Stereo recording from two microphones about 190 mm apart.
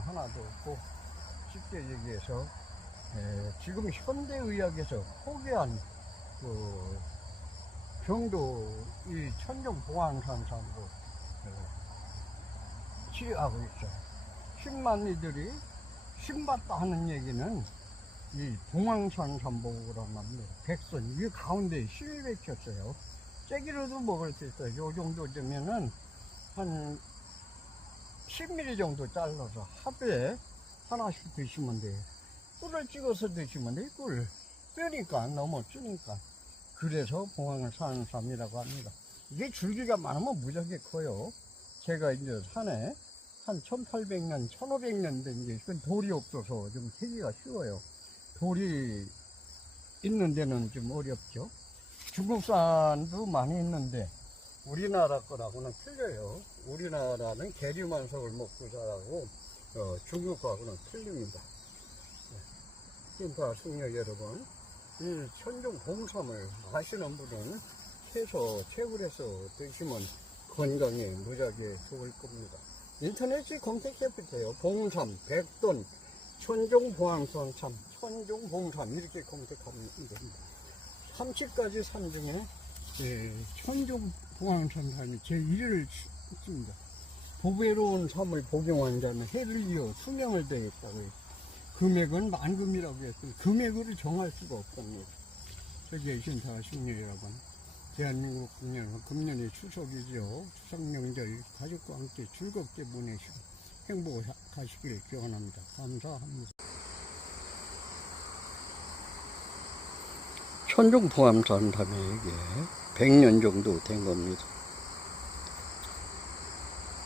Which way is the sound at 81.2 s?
20° left (ahead or behind).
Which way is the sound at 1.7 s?
5° left (ahead or behind).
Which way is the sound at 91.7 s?
30° left (ahead or behind).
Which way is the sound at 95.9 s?
30° left (ahead or behind).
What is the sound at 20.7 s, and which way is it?
Speech, centre (ahead or behind).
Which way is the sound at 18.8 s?
Centre (ahead or behind).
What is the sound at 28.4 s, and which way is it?
Cricket, centre (ahead or behind).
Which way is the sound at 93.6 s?
30° left (ahead or behind).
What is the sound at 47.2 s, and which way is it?
Cricket, centre (ahead or behind).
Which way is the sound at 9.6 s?
Centre (ahead or behind).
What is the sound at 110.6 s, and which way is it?
Insect, 5° left (ahead or behind).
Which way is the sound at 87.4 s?
30° left (ahead or behind).